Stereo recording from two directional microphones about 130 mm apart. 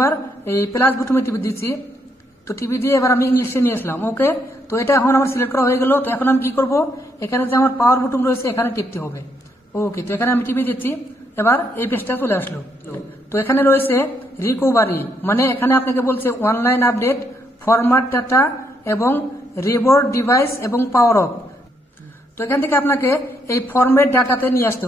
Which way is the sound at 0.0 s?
20° left (ahead or behind).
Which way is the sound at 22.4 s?
20° left (ahead or behind).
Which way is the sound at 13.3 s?
20° left (ahead or behind).